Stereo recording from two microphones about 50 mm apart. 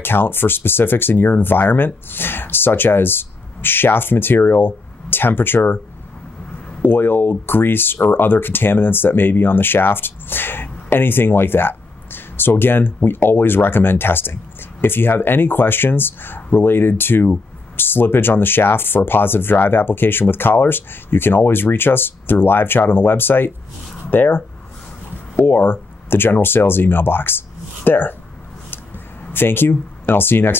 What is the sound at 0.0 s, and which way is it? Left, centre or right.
Speech, left.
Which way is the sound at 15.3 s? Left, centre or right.
Left.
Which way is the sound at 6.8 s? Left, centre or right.
Left.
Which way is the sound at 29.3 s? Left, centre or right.
Left.